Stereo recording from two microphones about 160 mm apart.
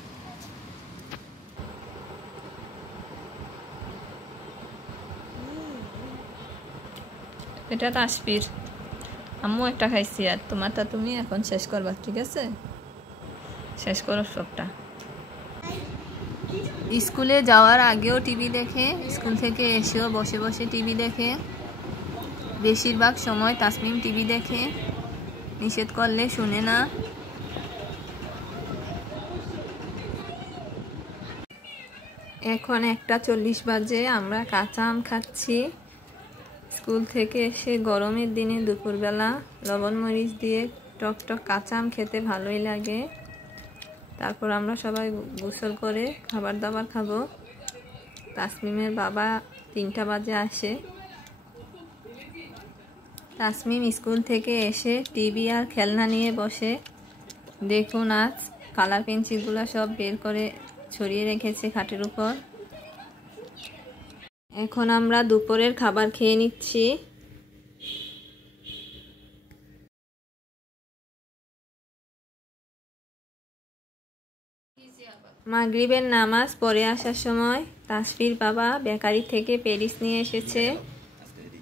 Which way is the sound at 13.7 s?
15° right (ahead or behind).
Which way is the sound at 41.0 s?
15° left (ahead or behind).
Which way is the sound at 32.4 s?
20° left (ahead or behind).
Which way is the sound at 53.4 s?
15° left (ahead or behind).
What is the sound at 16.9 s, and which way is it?
A woman's voice, 20° left (ahead or behind).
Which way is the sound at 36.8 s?
10° left (ahead or behind).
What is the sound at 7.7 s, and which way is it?
A woman's voice, 10° right (ahead or behind).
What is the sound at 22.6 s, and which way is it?
A woman's voice, 20° left (ahead or behind).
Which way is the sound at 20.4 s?
20° left (ahead or behind).